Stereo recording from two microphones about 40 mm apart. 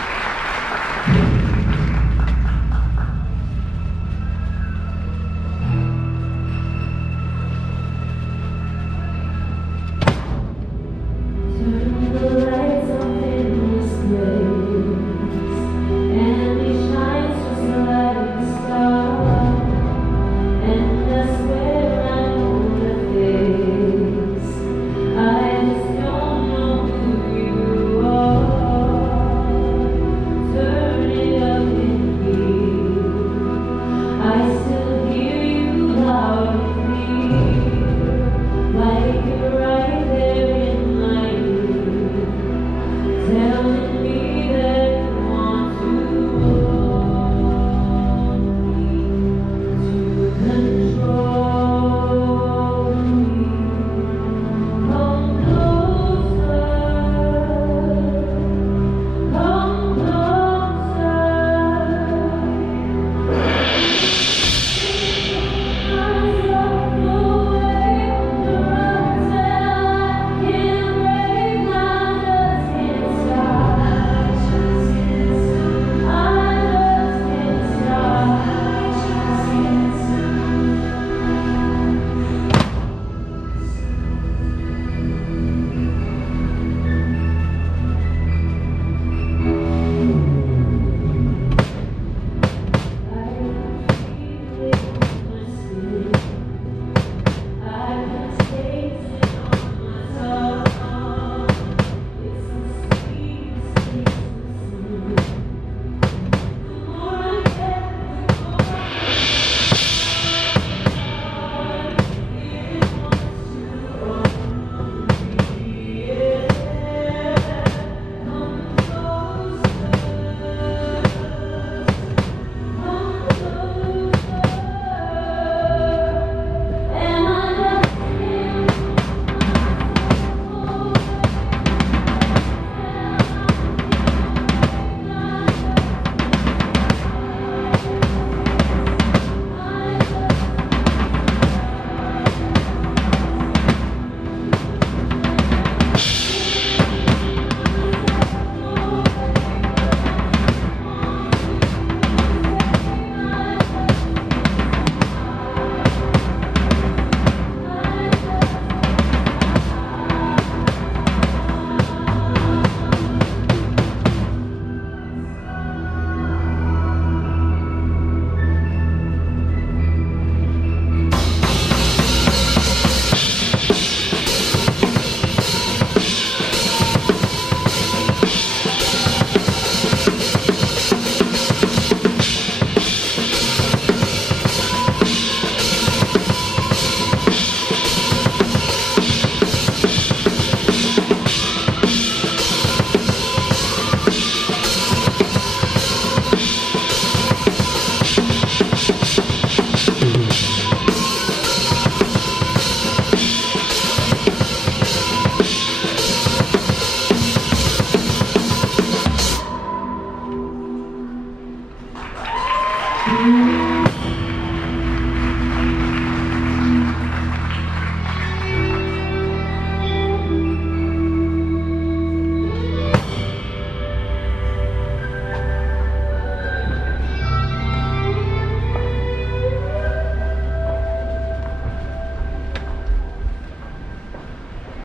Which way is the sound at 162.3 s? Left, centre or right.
Centre.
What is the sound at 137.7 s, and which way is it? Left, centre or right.
Music, left.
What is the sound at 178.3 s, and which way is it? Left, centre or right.
Drum, left.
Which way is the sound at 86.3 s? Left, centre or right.
Left.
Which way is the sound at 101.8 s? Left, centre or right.
Centre.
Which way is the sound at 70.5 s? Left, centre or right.
Left.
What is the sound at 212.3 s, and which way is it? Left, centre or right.
Music, left.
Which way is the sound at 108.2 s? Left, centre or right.
Centre.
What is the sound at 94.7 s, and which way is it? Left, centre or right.
Music, centre.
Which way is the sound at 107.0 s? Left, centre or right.
Left.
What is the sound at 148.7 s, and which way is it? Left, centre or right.
Music, centre.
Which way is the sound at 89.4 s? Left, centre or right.
Left.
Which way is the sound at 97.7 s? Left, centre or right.
Left.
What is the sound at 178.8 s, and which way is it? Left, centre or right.
Drum kit, centre.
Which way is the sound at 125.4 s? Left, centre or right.
Left.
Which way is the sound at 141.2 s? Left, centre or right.
Centre.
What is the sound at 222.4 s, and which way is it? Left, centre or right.
Music, left.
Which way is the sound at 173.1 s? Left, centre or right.
Left.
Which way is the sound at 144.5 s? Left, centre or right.
Centre.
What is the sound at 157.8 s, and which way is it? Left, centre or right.
Drum, centre.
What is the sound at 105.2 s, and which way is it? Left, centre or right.
Music, centre.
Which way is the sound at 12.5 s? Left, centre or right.
Left.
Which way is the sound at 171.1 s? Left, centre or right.
Centre.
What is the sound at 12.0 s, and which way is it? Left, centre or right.
Music, centre.